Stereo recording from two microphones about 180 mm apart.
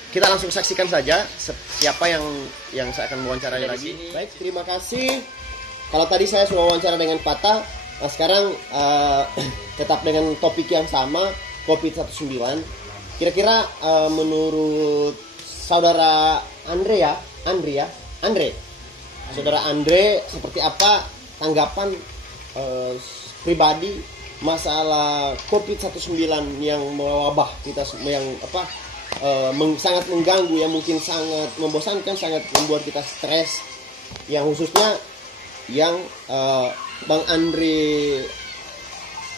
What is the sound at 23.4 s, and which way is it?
Speech, 30° right (ahead or behind).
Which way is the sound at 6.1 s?
35° right (ahead or behind).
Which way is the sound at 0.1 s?
10° left (ahead or behind).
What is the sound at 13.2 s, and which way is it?
Speech, 30° right (ahead or behind).